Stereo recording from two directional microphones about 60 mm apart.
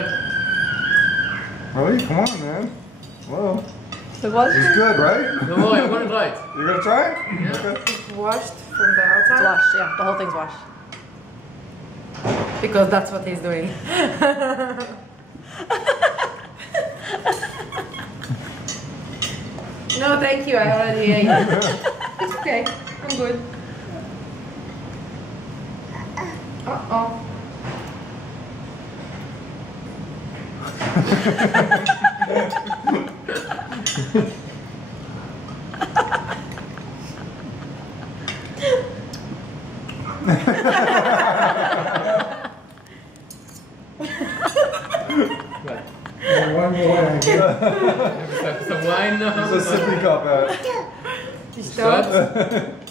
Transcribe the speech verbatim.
Really? Come on, man. Whoa. It's good, right? No, I'm gonna try it. You're gonna try it? Yeah. Okay. It's washed from the outside? It's washed, yeah. The whole thing's washed. Because that's what he's doing. No, thank you. I already ate it. It's okay. I'm good. Uh-oh. One more wine. Some wine now. Just a sippy cup. Uh. You stop?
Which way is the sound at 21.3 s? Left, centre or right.
Centre.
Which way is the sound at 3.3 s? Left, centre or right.
Left.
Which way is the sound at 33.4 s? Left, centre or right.
Centre.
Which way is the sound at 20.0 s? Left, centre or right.
Right.